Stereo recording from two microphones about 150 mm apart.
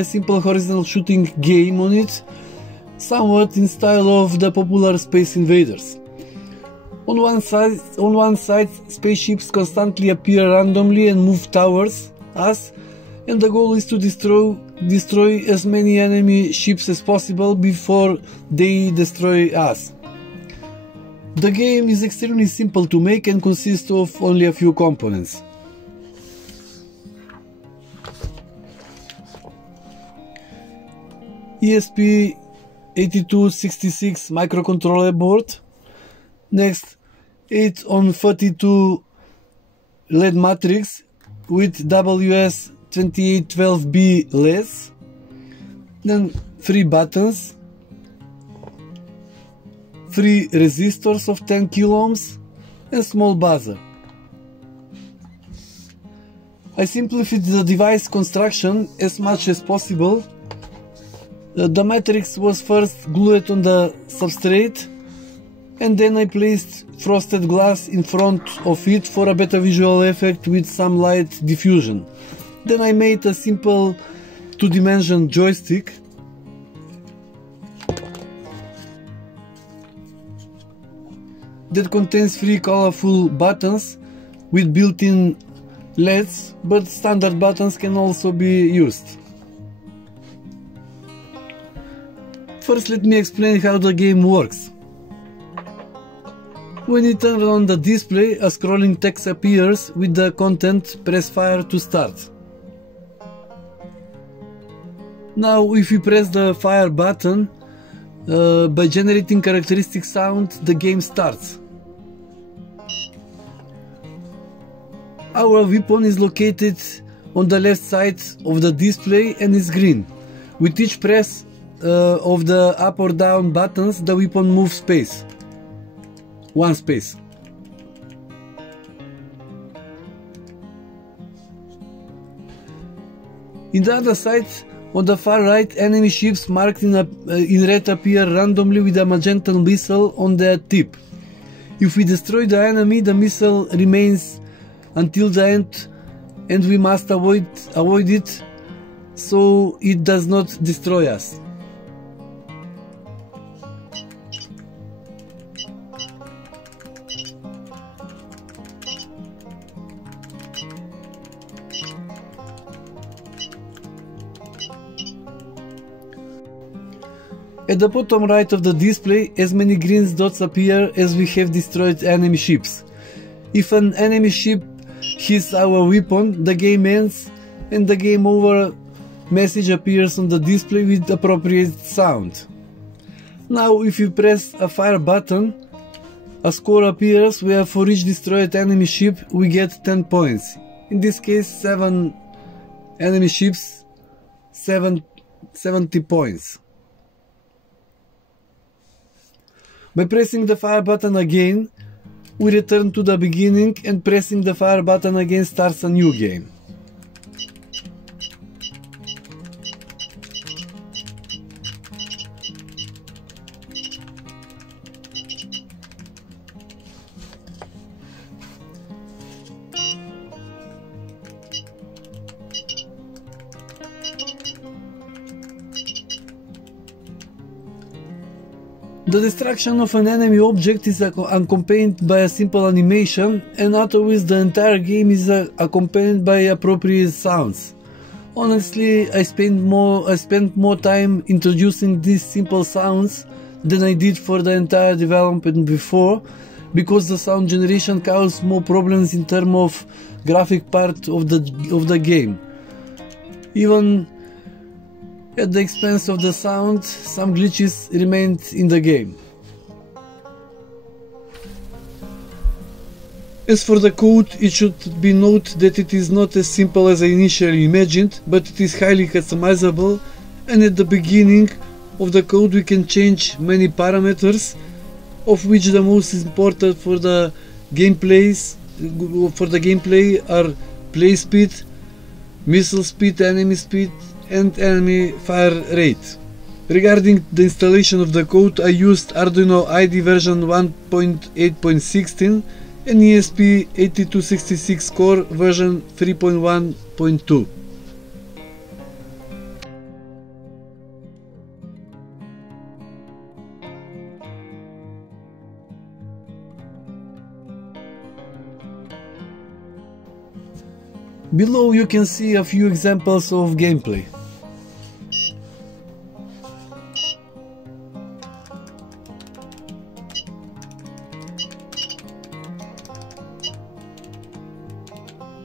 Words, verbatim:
A simple horizontal shooting game on it, somewhat in style of the popular Space Invaders. On one side, on one side, spaceships constantly appear randomly and move towards us, and the goal is to destroy, destroy as many enemy ships as possible before they destroy us. The game is extremely simple to make and consists of only a few components. E S P eighty-two sixty-six microcontroller board. Next, eight on thirty-two L E D matrix with W S twenty-eight twelve B L E Ds. Then three buttons, three resistors of ten kilo ohms, and small buzzer. I simplified the device construction as much as possible. The matrix was first glued on the substrate, and then I placed frosted glass in front of it for a better visual effect with some light diffusion. Then I made a simple two-dimensional joystick. That contains three colorful buttons with built-in L E Ds, but standard buttons can also be used. First, let me explain how the game works. When you turn on the display, a scrolling text appears with the content "Press fire to start." Now, if you press the fire button, uh, by generating characteristic sound, the game starts. Our weapon is located on the left side of the display and is green. With each press uh, of the up or down buttons, the weapon moves space. One space. In the other side, on the far right, enemy ships marked in, a, uh, in red appear randomly with a magenta missile on their tip. If we destroy the enemy, the missile remains until the end, and we must avoid, avoid it so it does not destroy us. At the bottom right of the display, as many green dots appear as we have destroyed enemy ships. If an enemy ship hits our weapon, the game ends and the game over message appears on the display with appropriate sound. Now if you press a fire button, a score appears where for each destroyed enemy ship we get ten points. In this case seven enemy ships, seven, seventy points. By pressing the fire button again, we return to the beginning, and pressing the fire button again starts a new game. The destruction of an enemy object is accompanied by a simple animation, and afterwards the entire game is accompanied by appropriate sounds. Honestly, I spent more I spent more time introducing these simple sounds than I did for the entire development before, because the sound generation caused more problems in terms of graphic part of the of the game. Even at the expense of the sound, some glitches remained in the game. As for the code, it should be noted that it is not as simple as I initially imagined, but it is highly customizable, and at the beginning of the code we can change many parameters, of which the most important for the gameplays for the gameplay are play speed, missile speed, enemy speed, and enemy fire rate. Regarding the installation of the code, I used Arduino I D E version one point eight point sixteen and E S P eighty-two sixty-six core version three point one point two. Below you can see a few examples of gameplay.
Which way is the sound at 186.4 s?
60° left (ahead or behind).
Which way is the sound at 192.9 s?
85° left.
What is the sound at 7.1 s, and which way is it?
Speech, 55° left (ahead or behind).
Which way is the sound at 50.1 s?
75° left (ahead or behind).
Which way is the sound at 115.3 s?
90° left.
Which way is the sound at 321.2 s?
25° left (ahead or behind).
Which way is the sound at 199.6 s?
60° left (ahead or behind).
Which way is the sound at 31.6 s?
50° left (ahead or behind).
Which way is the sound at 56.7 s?
65° left (ahead or behind).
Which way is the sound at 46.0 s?
75° left (ahead or behind).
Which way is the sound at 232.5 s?
65° left (ahead or behind).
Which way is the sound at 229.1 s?
70° left (ahead or behind).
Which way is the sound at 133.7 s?
85° left.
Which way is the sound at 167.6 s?
70° left (ahead or behind).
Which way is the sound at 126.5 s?
90° left.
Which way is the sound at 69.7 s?
60° left (ahead or behind).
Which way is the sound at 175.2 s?
75° left (ahead or behind).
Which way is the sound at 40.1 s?
60° left (ahead or behind).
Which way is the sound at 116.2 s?
90° left.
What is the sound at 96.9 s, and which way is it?
A man's voice, 90° left.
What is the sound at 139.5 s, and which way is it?
Speech, 75° left (ahead or behind).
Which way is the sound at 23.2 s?
65° left (ahead or behind).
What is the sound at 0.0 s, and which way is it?
Speech, 55° left (ahead or behind).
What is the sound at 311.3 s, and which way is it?
Speech, 65° left (ahead or behind).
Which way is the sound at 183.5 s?
65° left (ahead or behind).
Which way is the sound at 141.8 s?
90° left.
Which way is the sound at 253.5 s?
75° left (ahead or behind).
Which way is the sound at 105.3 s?
90° left.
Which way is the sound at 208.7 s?
35° left (ahead or behind).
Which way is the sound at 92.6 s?
90° left.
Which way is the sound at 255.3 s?
80° left.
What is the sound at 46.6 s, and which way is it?
Speech, 70° left (ahead or behind).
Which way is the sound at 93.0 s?
90° left.